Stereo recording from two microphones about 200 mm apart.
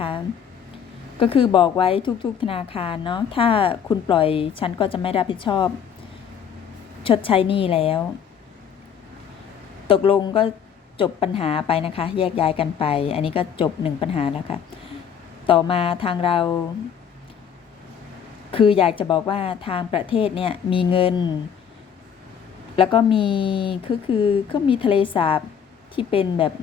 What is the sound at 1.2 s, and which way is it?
A woman's voice, 25° left (ahead or behind).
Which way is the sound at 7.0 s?
25° left (ahead or behind).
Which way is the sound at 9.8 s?
25° left (ahead or behind).